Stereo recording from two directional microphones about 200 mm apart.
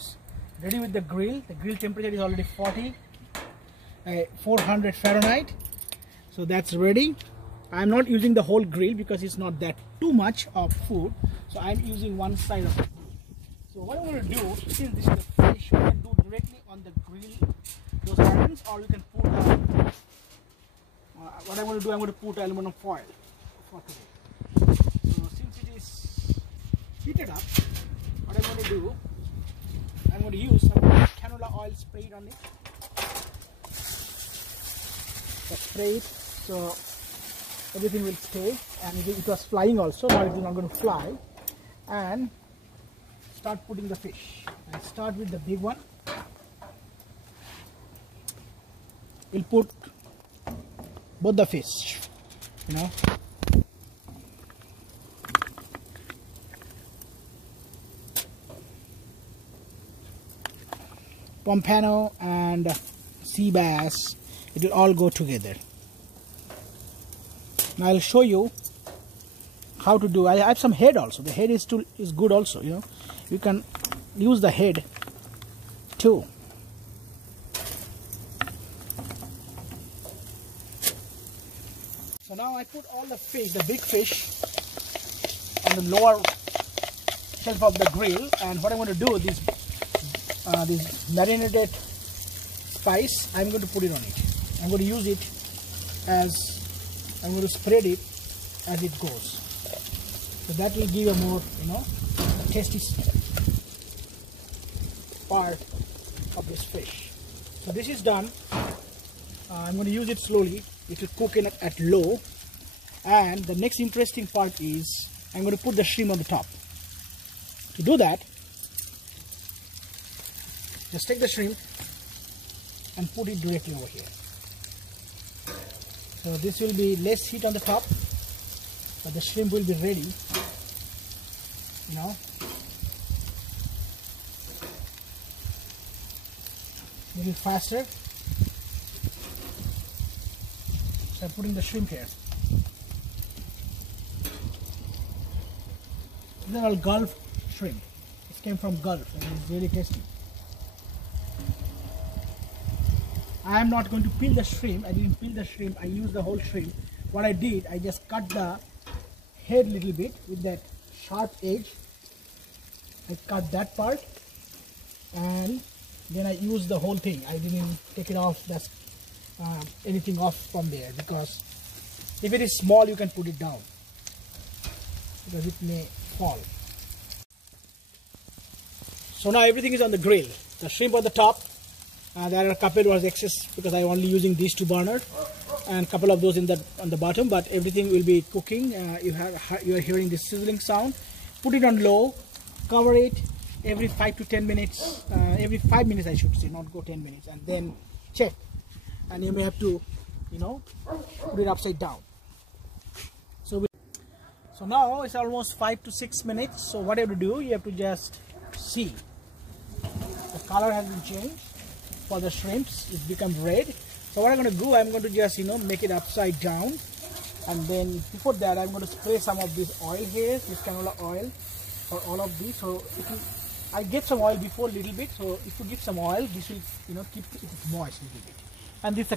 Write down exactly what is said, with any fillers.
Ready with the grill. The grill temperature is already forty, uh, four hundred Fahrenheit. So that's ready. I'm not using the whole grill because it's not that too much of food. So I'm using one side of it. So what I'm going to do, since this is the fish, we can do directly on the grill those irons, or you can put uh, uh, what I'm going to do, I'm going to put aluminum foil for today. So since it is heated up, what I'm going to do, I'm going to use some canola oil sprayed on it. So spray it so everything will stay, and it was flying also, now it is not going to fly. And start putting the fish. I start with the big one. We'll put both the fish, you know. Pompano and sea bass, it will all go together. Now I'll show you how to do. I have some head also. The head is too is good also, you know. You can use the head too. So now I put all the fish, the big fish, on the lower shelf of the grill, and what I'm going to do, this uh, this marinated spice, I'm going to put it on it. I'm going to use it as I'm going to spread it as it goes. So that will give a more, you know, tasty part of this fish. So this is done. Uh, I'm going to use it slowly. It will cook in at low. And the next interesting part is I'm going to put the shrimp on the top. To do that, just take the shrimp and put it directly over here. So this will be less heat on the top, but the shrimp will be ready, you know. A little faster. So I'm putting the shrimp here. These are all Gulf shrimp. This came from Gulf and it's really tasty. I am not going to peel the shrimp. I didn't peel the shrimp. I used the whole shrimp. What I did, I just cut the head a little bit with that sharp edge. I cut that part and then I used the whole thing. I didn't take it off, that's uh, anything off from there, because if it is small you can put it down because it may fall. So now everything is on the grill. The shrimp on the top. Uh, there are a couple was excess because I am only using these two burners, and a couple of those in the on the bottom. But everything will be cooking. Uh, you have you are hearing this sizzling sound. Put it on low, cover it every five to ten minutes. Uh, every five minutes I should say, not go ten minutes, and then check. And you may have to, you know, put it upside down. So we, so now it's almost five to six minutes. So what you have to do, you have to just see the color has been changed. For the shrimps, it becomes red. So what I'm going to do, I'm going to just, you know, make it upside down, and then before that I'm going to spray some of this oil here, this canola oil for all of these. So if you, I get some oil before a little bit, so if you give some oil, this will, you know, keep it moist a little bit. And this is a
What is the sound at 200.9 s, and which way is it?
Speech, 5° left (ahead or behind).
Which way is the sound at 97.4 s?
45° left (ahead or behind).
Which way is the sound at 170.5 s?
45° left (ahead or behind).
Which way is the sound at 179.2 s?
35° left (ahead or behind).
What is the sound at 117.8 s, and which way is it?
Frying, 40° left (ahead or behind).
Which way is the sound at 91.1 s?
25° left (ahead or behind).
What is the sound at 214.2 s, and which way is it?
Speech, 60° left (ahead or behind).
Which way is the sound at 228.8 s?
10° left (ahead or behind).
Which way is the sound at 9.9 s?
40° right (ahead or behind).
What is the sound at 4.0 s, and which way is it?
Speech, 30° right (ahead or behind).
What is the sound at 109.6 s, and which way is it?
Speech, 40° left (ahead or behind).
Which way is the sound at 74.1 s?
30° right (ahead or behind).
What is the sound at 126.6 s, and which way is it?
Frying, 40° left (ahead or behind).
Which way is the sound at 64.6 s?
50° right (ahead or behind).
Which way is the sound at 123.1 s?
30° left (ahead or behind).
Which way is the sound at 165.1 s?
35° left (ahead or behind).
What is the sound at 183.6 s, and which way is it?
Speech, 30° left (ahead or behind).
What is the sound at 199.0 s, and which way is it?
Speech, 20° left (ahead or behind).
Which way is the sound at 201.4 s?
20° left (ahead or behind).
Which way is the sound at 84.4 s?
5° right (ahead or behind).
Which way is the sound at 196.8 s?
25° left (ahead or behind).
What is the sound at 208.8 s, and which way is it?
Speech, 25° left (ahead or behind).